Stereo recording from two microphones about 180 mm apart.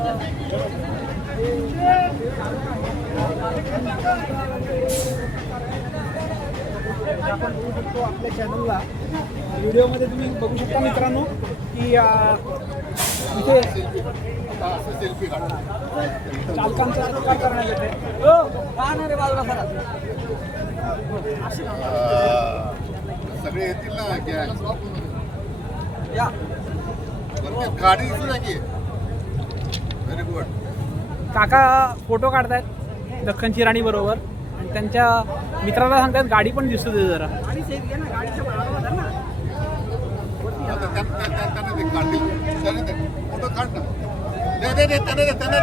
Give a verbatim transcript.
आपण बघू शकतो आपल्या चॅनलला व्हिडिओमध्ये तुम्ही बघू शकता मित्रांनो की इथे चालकांचा सत्कार करण्यात येते. सगळे येतील ना गाडी व्हेरी गुड. काका फोटो काढतायत दख्खनची राणी बरोबर आणि त्यांच्या मित्राला सांगतात गाडी पण दिसतो ते जरा फोटो काढ ना.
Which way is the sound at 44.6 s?
Centre (ahead or behind).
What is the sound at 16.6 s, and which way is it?
Speech, 30° left (ahead or behind).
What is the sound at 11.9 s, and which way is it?
Speech, 60° left (ahead or behind).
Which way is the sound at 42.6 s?
Centre (ahead or behind).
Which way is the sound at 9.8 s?
25° left (ahead or behind).